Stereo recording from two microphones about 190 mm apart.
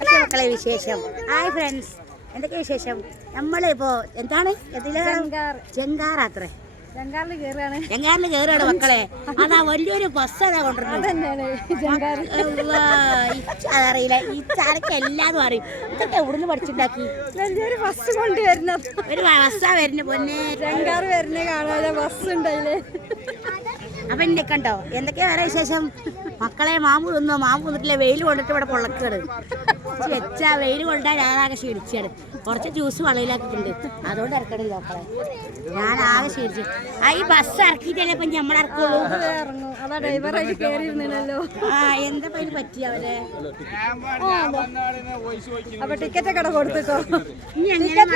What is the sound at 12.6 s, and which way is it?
Speech, 30° right (ahead or behind).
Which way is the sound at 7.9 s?
30° right (ahead or behind).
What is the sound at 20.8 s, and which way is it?
Speech, 5° left (ahead or behind).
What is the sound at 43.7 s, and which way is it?
Speech, 55° left (ahead or behind).